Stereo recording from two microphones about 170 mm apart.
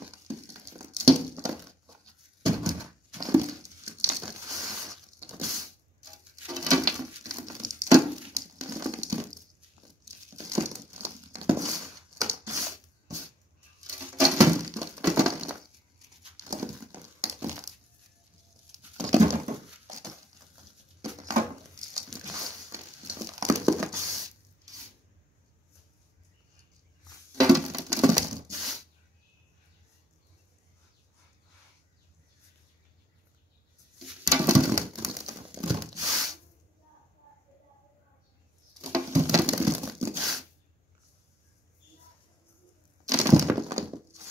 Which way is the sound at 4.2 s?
20° right (ahead or behind).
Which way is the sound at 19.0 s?
20° right (ahead or behind).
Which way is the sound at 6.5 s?
20° right (ahead or behind).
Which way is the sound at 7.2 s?
20° right (ahead or behind).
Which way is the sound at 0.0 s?
20° right (ahead or behind).